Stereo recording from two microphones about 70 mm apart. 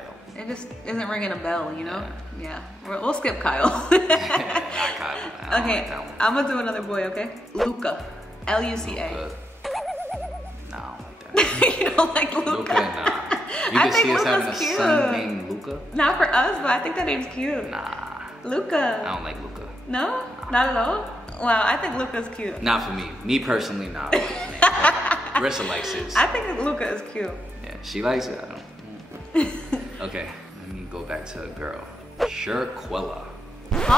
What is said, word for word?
It just isn't ringing a bell, you know? Yeah, yeah. We'll skip Kyle. Not Kyle. Okay, like I'm gonna do another boy, okay? Luca, L U C A. Luca. No, I don't like that. You don't like Luca? Luca, nah. You I think see us having a cute. son named Luca? Not for us, but I think that name's cute. Nah. Luca. I don't like Luca. No? Nah. Not at all? Wow, I think Luca's cute. Not for me. Me personally, not. Marissa likes it. I think Luca is cute. Yeah, she likes it. I don't. Okay, let me go back to a girl. Sherquella. Huh?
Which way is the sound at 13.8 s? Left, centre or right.
Centre.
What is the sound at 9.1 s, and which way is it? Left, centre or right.
Chuckle, centre.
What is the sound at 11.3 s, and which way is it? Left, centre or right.
Chuckle, centre.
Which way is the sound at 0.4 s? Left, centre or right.
Centre.